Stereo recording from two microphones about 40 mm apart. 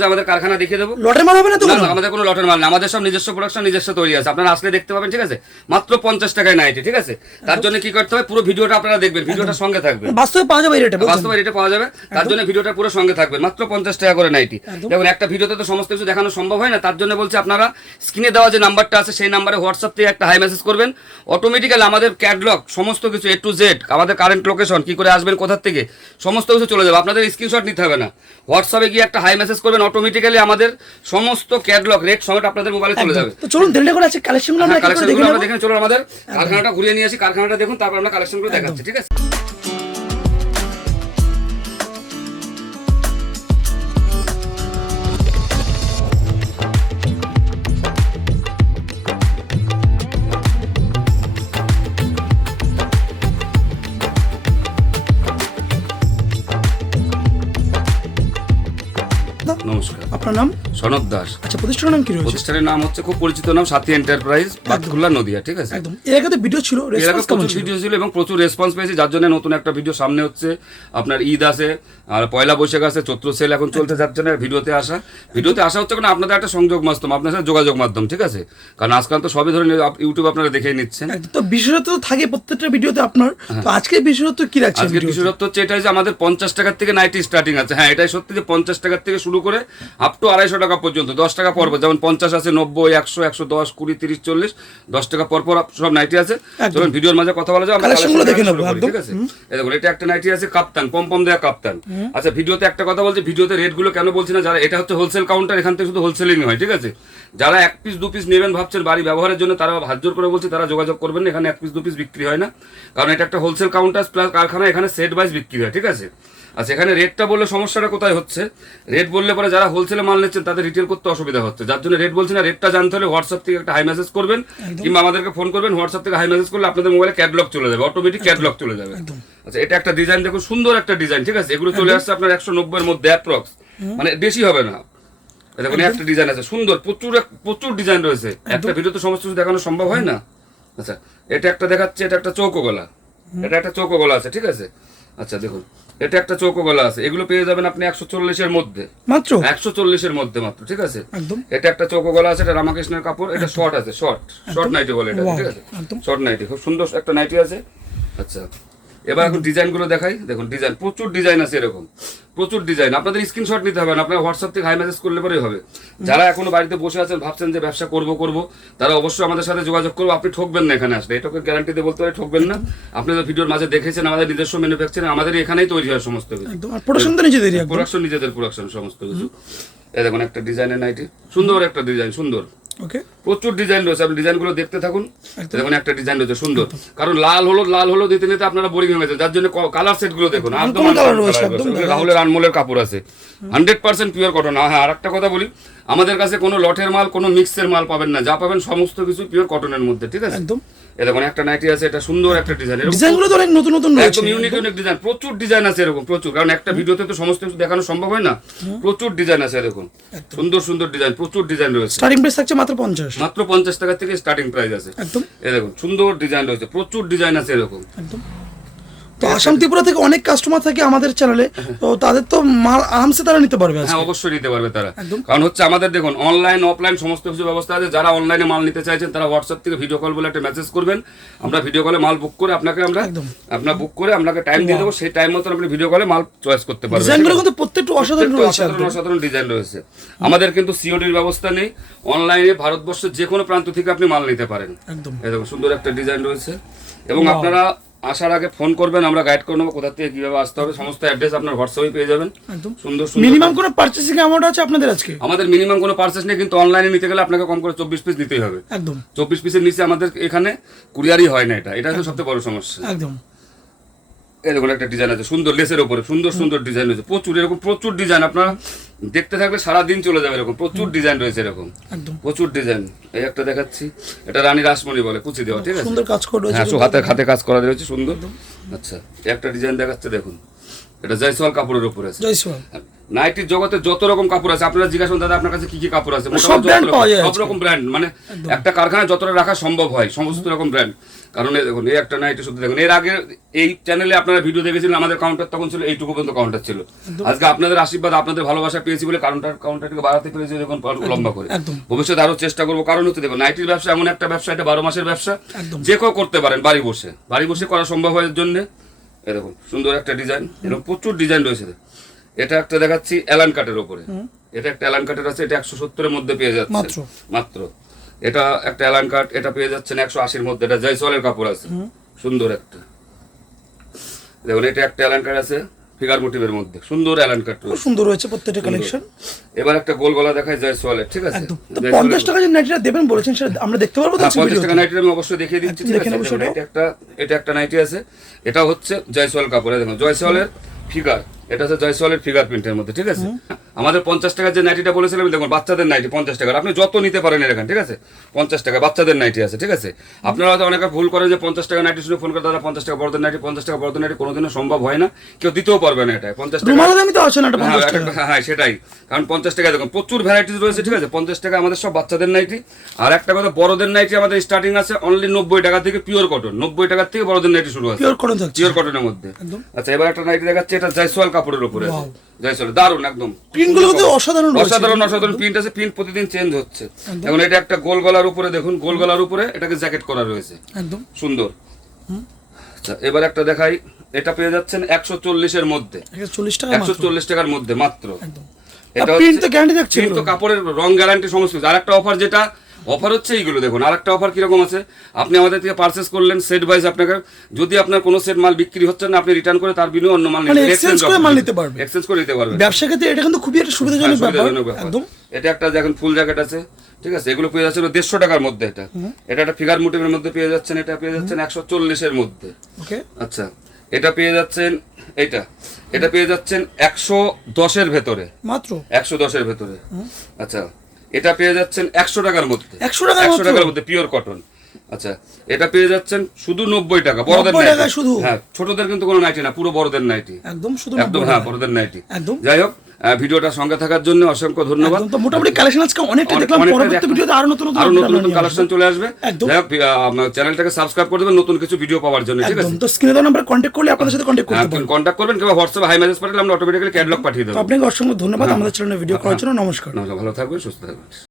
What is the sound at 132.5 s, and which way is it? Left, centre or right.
A man's voice, right.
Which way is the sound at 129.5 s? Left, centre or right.
Right.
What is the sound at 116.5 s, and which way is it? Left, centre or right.
A man's voice, centre.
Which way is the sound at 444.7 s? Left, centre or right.
Centre.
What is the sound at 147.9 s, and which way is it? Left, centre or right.
Speech, right.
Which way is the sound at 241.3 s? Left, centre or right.
Centre.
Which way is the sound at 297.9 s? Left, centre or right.
Centre.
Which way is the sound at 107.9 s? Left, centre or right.
Centre.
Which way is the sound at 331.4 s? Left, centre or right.
Centre.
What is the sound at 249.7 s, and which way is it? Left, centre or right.
A man's voice, right.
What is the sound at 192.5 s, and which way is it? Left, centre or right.
A man's voice, right.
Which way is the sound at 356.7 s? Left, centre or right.
Left.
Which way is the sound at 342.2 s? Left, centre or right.
Right.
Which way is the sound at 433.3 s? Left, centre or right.
Centre.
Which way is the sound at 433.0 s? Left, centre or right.
Right.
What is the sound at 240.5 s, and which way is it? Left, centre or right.
A man's voice, right.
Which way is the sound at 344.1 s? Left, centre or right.
Right.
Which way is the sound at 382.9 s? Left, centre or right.
Centre.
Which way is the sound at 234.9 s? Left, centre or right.
Right.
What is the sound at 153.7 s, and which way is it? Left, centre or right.
Speech, right.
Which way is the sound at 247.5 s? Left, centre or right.
Centre.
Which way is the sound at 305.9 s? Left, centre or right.
Centre.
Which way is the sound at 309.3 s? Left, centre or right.
Right.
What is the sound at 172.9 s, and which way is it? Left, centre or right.
A man's voice, centre.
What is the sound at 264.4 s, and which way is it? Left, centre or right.
A man's voice, right.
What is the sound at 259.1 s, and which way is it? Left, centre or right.
A man's voice, centre.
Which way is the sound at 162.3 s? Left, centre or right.
Right.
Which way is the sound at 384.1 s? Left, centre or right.
Right.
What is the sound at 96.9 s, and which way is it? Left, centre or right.
A man's voice, centre.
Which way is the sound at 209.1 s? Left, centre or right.
Centre.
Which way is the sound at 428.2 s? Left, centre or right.
Right.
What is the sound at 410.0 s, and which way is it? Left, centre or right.
Speech, centre.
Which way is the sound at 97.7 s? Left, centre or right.
Centre.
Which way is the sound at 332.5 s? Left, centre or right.
Left.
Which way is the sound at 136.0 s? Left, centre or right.
Right.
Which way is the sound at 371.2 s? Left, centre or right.
Centre.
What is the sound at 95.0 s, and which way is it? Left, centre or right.
A man's voice, centre.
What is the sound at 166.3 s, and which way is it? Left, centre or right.
A man's voice, centre.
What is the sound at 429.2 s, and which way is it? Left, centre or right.
Speech, centre.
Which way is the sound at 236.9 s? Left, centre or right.
Centre.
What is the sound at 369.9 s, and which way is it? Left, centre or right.
Speech, right.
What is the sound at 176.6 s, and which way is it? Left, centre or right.
Speech, centre.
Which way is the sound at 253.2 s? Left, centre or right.
Right.